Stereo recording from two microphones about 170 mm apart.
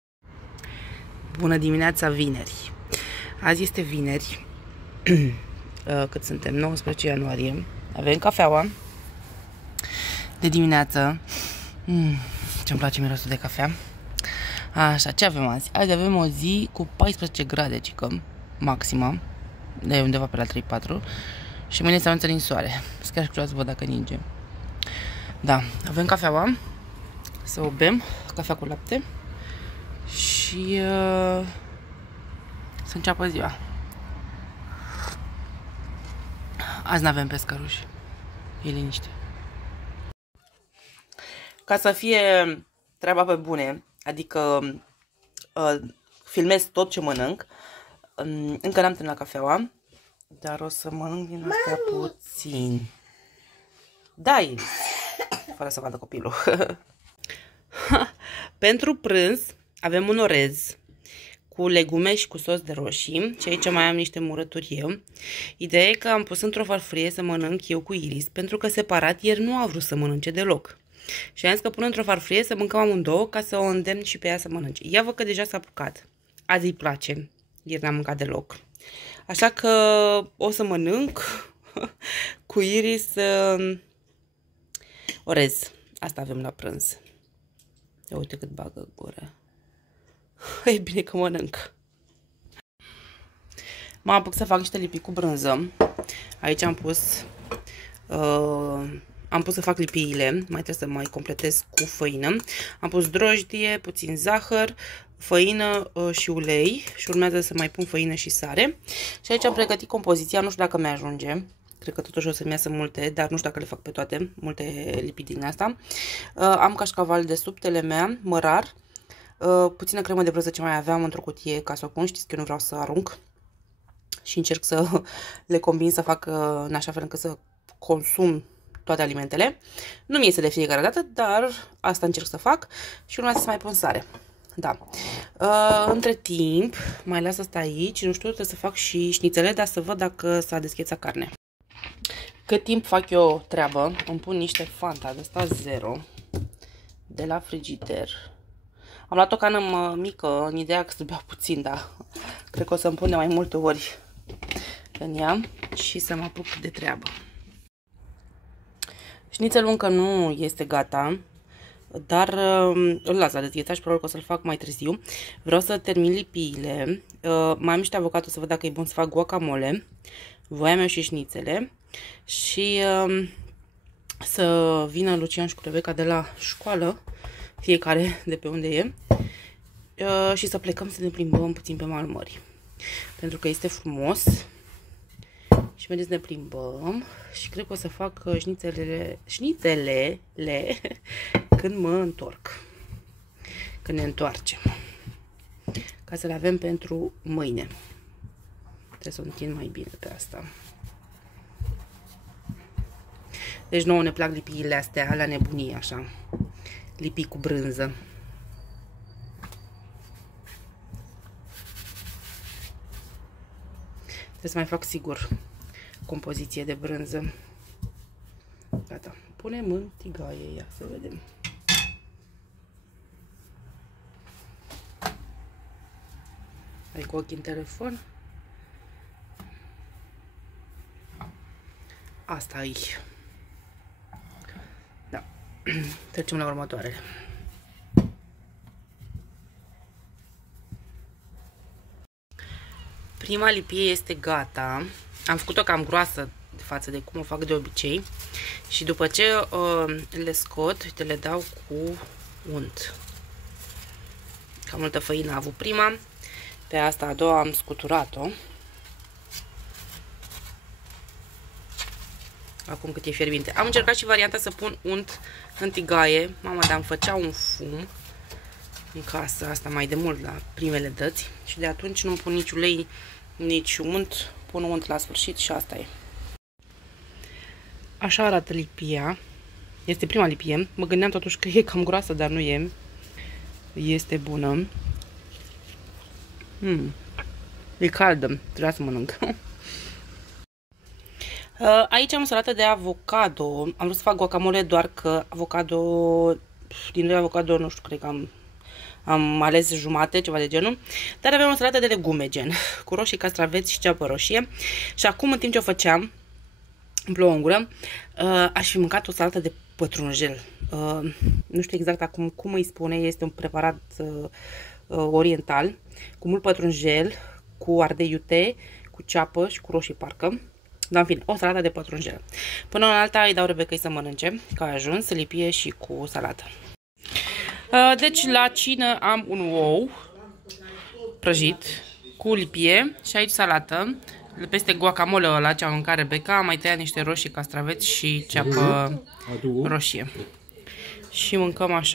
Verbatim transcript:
Bună dimineața, vineri! Azi este vineri, cât suntem, nouăsprezece ianuarie. Avem cafeaua de dimineață. Mm, ce-mi place mirosul de cafea. Așa, ce avem azi? Azi avem o zi cu paisprezece grade, cică, maximă, de undeva pe la trei patru. Și mâine se anunță din soare. Chiar și vreau să văd dacă ninge. Da, avem cafeaua. Să o bem, cafea cu lapte. Și uh, să înceapă ziua. Azi n-avem pescăruși. E liniște. Ca să fie treaba pe bune, adică uh, filmez tot ce mănânc. Um, încă n-am terminat cafeaua, dar o să mănânc din astea puțin. Da, Iris. Fără să vadă copilul. Pentru prânz avem un orez cu legume și cu sos de roșii. Și aici mai am niște murături eu. Ideea e că am pus într-o farfurie să mănânc eu cu Iris, pentru că separat ieri nu a vrut să mănânce deloc. Și am zis că pun într-o farfurie să mâncăm amândouă, ca să o îndemn și pe ea să mănânce. Ia văd că deja s-a apucat. Azi îi place. Ieri n-am mâncat deloc. Așa că o să mănânc cu Iris uh, orez. Asta avem la prânz. Ia uite cât bagă gura. E bine că mănânc. Mă apuc să fac niște lipii cu brânză. Aici am pus uh, am pus să fac lipiile. Mai trebuie să mai completez cu făină. Am pus drojdie, puțin zahăr, făină uh, și ulei. Și urmează să mai pun făină și sare. Și aici am pregătit compoziția. Nu știu dacă mi-ajunge. Cred că totuși o să-mi iasă multe, dar nu știu dacă le fac pe toate. Multe lipii din asta. Uh, am cașcaval de sub, telemea, mărar. Uh, puțină cremă de brânză ce mai aveam într-o cutie ca să o pun. Știți că eu nu vreau să arunc. Și încerc să le combin, să fac uh, în așa fel încât să consum toate alimentele. Nu mi iese de fiecare dată, dar asta încerc să fac. Și urmează să mai pun sare. Da. Uh, între timp, mai las asta aici. Nu știu, trebuie să fac și șnițele, dar să văd dacă s-a desghețat carne. Cât timp fac eu treabă, îmi pun niște Fanta de asta zero de la frigider. Am luat o cană mică, în ideea că trebuia puțin, dar cred că o să-mi pun de mai multe ori în ea și să mă apuc de treabă. Șnițelul încă nu este gata, dar îl las la dezghețat și probabil că o să-l fac mai târziu. Vreau să termin lipiile. Mai am niște avocado să văd dacă e bun să fac guacamole. Voiam eu și șnițele. Și să vină Lucian și cu Rebecca de la școală, fiecare de pe unde e, și să plecăm să ne plimbăm puțin pe malul mării. Pentru că este frumos și mergem să ne plimbăm și cred că o să fac șnițelele, șnițelele când mă întorc, când ne întoarcem, ca să le avem pentru mâine. Trebuie să o întind mai bine pe asta. Deci nouă ne plac lipiile astea la nebunie, așa. Lipii cu brânză. Trebuie să mai fac sigur compoziție de brânză. Gata. Punem în tigaie, ia să vedem. Ai cu ochii în telefon? Asta e. Da. Trecem la următoarele. Prima lipie este gata. Am făcut-o cam groasă față de cum o fac de obicei. Și după ce uh, le scot, uite, le dau cu unt. Cam multă făină a avut prima. Pe asta a doua am scuturat-o. Acum cât e fierbinte. Am încercat și varianta să pun unt în tigaie. Mama, dar îmi făcea un fum în casă asta mai de mult la primele dăți. Și de atunci nu pun nici ulei, nici unt. Pun unt la sfârșit și asta e. Așa arată lipia. Este prima lipie. Mă gândeam totuși că e cam groasă, dar nu e. Este bună. Hmm. E caldă. Trebuia să mănânc. Aici am o salată de avocado. Am vrut să fac guacamole, doar că avocado, din doi avocado, nu știu, cred că am, am ales jumate, ceva de genul. Dar aveam o salată de legume, gen, cu roșii, castraveți și ceapă roșie. Și acum, în timp ce o făceam, îmi plouă în gură, aș fi mâncat o salată de pătrunjel. Nu știu exact acum cum îi spune, este un preparat oriental, cu mult pătrunjel, cu ardei iute, cu ceapă și cu roșii, parcă. Dar în fine, o salată de pătrunjel. Până la alta îi dau Rebecca să mănânce, că a ajuns, lipie și cu salată. Deci la cină am un ou prăjit cu lipie și aici salată. Peste guacamole ăla ce a mâncat Rebecca am mai tăiat niște roșii, castraveți și ceapă roșie. Și mâncăm așa.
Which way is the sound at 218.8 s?
15° left (ahead or behind).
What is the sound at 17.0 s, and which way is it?
A man's voice, 35° left (ahead or behind).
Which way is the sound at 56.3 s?
25° left (ahead or behind).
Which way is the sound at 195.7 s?
20° left (ahead or behind).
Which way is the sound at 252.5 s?
Centre (ahead or behind).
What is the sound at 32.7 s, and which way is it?
Speech, 25° left (ahead or behind).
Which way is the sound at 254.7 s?
5° right (ahead or behind).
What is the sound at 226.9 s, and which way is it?
Speech, 15° left (ahead or behind).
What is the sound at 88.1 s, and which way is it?
Speech, 5° left (ahead or behind).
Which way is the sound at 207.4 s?
20° left (ahead or behind).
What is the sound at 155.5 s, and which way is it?
Speech, 15° left (ahead or behind).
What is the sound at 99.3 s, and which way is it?
Speech, centre (ahead or behind).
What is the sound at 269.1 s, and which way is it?
Speech, 5° right (ahead or behind).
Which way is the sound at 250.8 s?
Centre (ahead or behind).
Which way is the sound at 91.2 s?
5° left (ahead or behind).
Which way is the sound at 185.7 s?
20° left (ahead or behind).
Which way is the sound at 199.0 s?
20° left (ahead or behind).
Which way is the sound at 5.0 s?
10° left (ahead or behind).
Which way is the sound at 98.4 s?
15° right (ahead or behind).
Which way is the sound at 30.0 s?
25° left (ahead or behind).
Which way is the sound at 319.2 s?
10° left (ahead or behind).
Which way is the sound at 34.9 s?
25° left (ahead or behind).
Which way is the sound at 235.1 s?
10° left (ahead or behind).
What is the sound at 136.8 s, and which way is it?
Speech, 5° left (ahead or behind).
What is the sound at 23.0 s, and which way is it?
Speech, 25° left (ahead or behind).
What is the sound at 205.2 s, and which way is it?
Speech, 15° left (ahead or behind).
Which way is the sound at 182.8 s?
15° left (ahead or behind).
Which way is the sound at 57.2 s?
5° left (ahead or behind).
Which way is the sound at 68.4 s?
10° left (ahead or behind).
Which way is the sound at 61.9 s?
5° left (ahead or behind).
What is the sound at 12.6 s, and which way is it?
Speech, 15° left (ahead or behind).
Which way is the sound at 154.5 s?
5° left (ahead or behind).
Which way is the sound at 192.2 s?
10° left (ahead or behind).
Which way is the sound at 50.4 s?
10° right (ahead or behind).